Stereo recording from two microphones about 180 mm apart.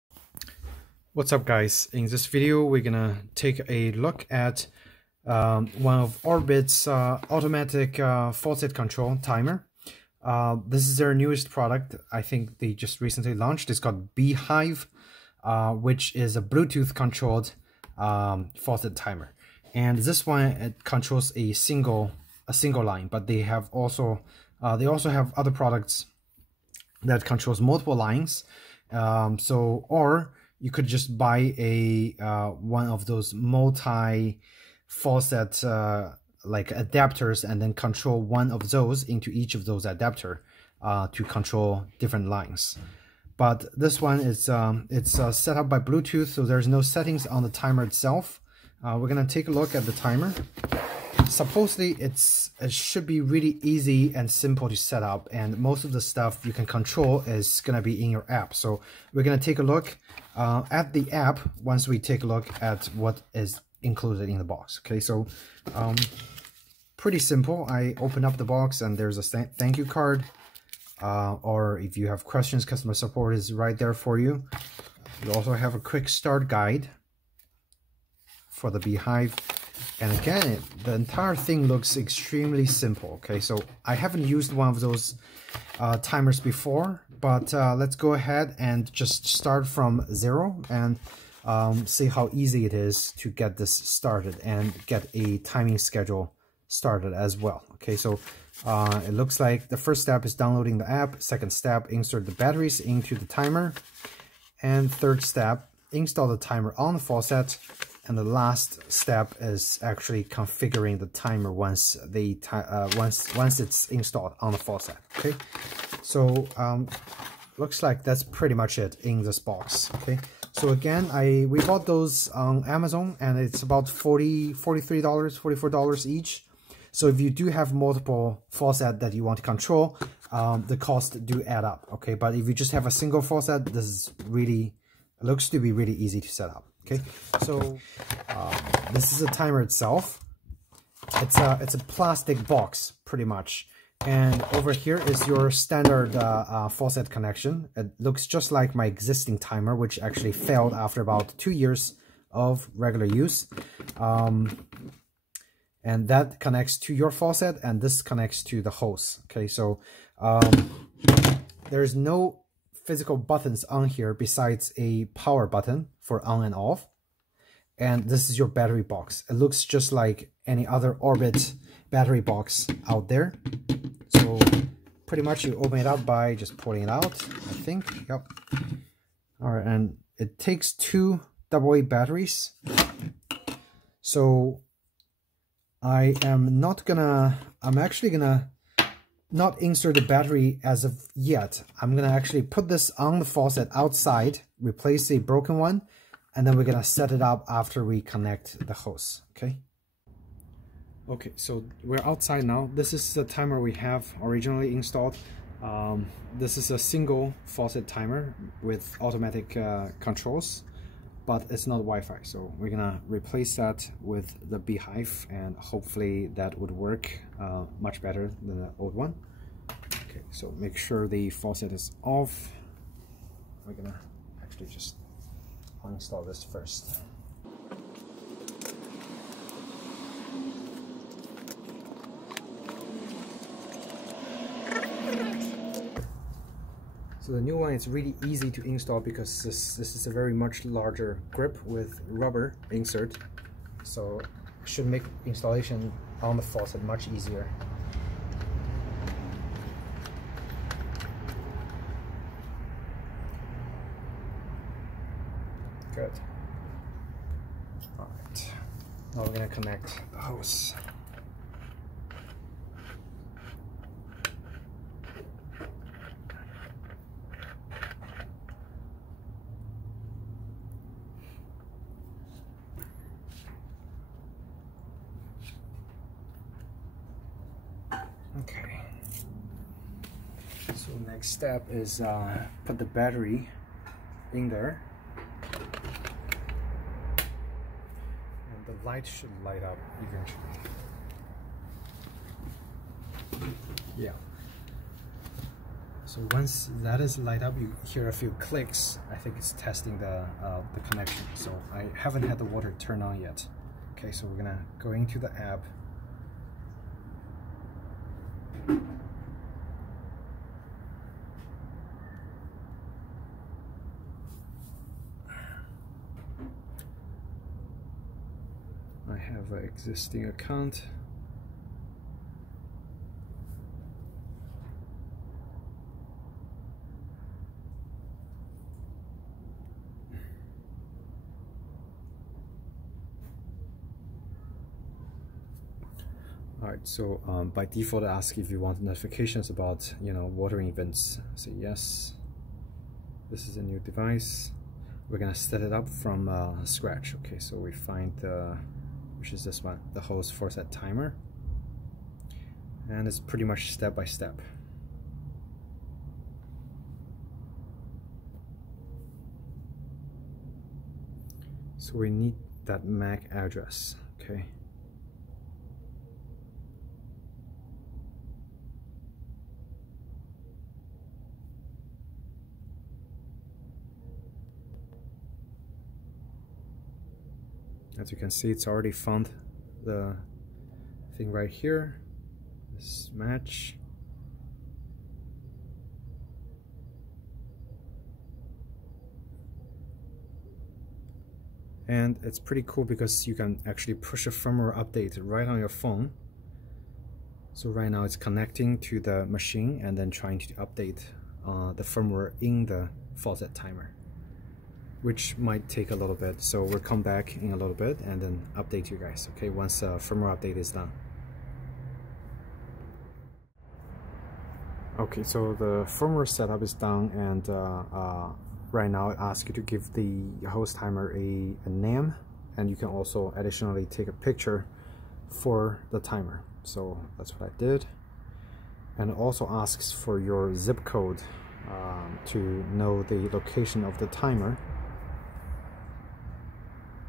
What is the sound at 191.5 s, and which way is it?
Speech, 10° right (ahead or behind).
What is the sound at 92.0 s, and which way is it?
Speech, 15° right (ahead or behind).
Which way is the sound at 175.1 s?
Centre (ahead or behind).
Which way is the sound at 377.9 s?
70° left (ahead or behind).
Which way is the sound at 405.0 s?
75° left (ahead or behind).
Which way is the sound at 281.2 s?
50° left (ahead or behind).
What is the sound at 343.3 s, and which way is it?
Speech, 70° left (ahead or behind).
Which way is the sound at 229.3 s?
5° right (ahead or behind).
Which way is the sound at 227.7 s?
Centre (ahead or behind).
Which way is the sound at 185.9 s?
10° right (ahead or behind).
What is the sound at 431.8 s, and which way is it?
Speech, 30° left (ahead or behind).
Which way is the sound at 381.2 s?
70° left (ahead or behind).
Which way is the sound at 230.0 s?
10° left (ahead or behind).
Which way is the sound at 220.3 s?
60° left (ahead or behind).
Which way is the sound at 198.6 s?
15° right (ahead or behind).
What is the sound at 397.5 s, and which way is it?
Speech, 75° left (ahead or behind).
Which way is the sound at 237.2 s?
60° left (ahead or behind).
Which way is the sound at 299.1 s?
70° left (ahead or behind).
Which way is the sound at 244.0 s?
45° left (ahead or behind).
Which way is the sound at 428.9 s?
25° left (ahead or behind).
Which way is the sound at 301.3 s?
75° left (ahead or behind).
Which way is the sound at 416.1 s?
30° left (ahead or behind).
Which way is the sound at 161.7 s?
15° right (ahead or behind).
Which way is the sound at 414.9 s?
10° left (ahead or behind).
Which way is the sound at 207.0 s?
60° left (ahead or behind).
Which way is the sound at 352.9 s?
70° left (ahead or behind).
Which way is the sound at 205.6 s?
55° left (ahead or behind).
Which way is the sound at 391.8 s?
65° left (ahead or behind).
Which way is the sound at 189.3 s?
30° right (ahead or behind).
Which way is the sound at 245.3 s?
45° left (ahead or behind).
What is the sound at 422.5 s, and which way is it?
Speech, 25° left (ahead or behind).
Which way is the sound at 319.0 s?
70° left (ahead or behind).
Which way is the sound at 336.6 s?
70° left (ahead or behind).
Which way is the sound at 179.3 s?
10° right (ahead or behind).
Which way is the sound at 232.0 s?
5° left (ahead or behind).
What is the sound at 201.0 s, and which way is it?
Speech, 70° left (ahead or behind).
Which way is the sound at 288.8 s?
75° left (ahead or behind).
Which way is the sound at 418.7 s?
15° left (ahead or behind).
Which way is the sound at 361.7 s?
70° left (ahead or behind).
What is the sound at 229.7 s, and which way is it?
Vehicle, 10° left (ahead or behind).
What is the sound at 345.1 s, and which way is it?
Speech, 75° left (ahead or behind).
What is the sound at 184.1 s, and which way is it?
Speech, 15° right (ahead or behind).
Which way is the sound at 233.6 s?
5° right (ahead or behind).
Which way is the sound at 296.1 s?
65° left (ahead or behind).